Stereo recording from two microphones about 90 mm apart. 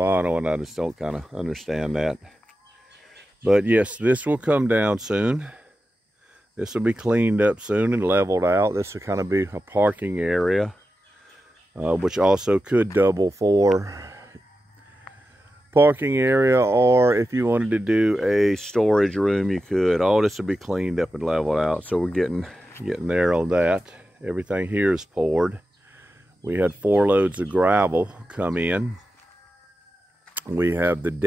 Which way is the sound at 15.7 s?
25° right (ahead or behind).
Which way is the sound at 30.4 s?
30° right (ahead or behind).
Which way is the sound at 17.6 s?
15° right (ahead or behind).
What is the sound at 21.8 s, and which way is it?
Speech, 15° left (ahead or behind).